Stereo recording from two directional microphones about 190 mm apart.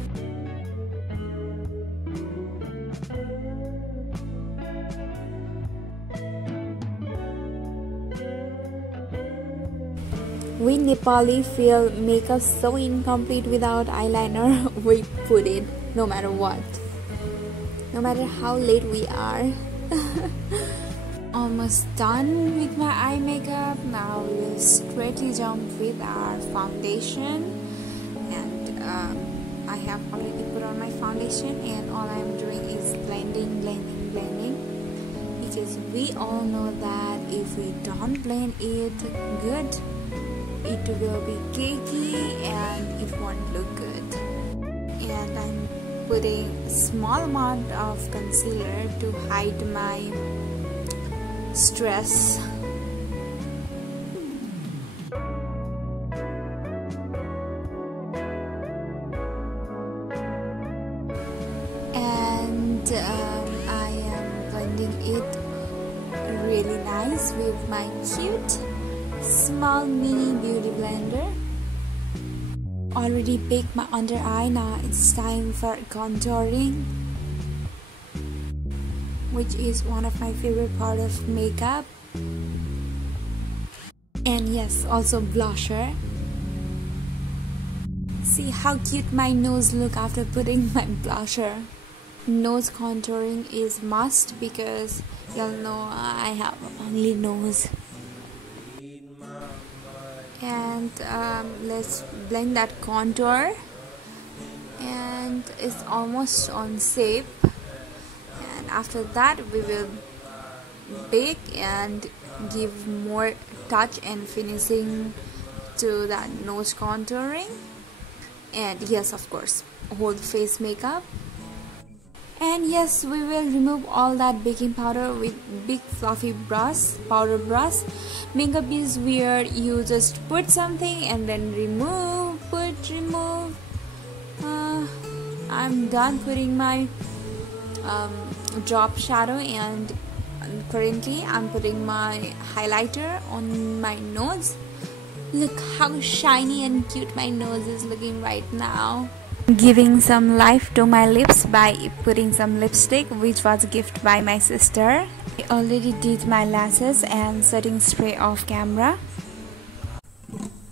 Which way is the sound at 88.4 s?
15° right (ahead or behind).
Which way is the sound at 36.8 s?
20° right (ahead or behind).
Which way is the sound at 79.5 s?
15° right (ahead or behind).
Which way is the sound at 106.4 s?
15° right (ahead or behind).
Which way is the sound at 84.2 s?
20° right (ahead or behind).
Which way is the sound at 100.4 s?
20° right (ahead or behind).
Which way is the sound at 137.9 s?
20° right (ahead or behind).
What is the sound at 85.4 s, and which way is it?
A woman's voice, 30° right (ahead or behind).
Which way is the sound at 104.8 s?
15° right (ahead or behind).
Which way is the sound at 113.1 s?
15° right (ahead or behind).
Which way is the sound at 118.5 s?
15° right (ahead or behind).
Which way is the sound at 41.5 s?
5° right (ahead or behind).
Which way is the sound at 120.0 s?
20° right (ahead or behind).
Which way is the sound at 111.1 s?
15° right (ahead or behind).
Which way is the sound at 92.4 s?
20° right (ahead or behind).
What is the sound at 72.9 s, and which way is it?
A woman's voice, 20° right (ahead or behind).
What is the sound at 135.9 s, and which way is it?
Female singing, 20° right (ahead or behind).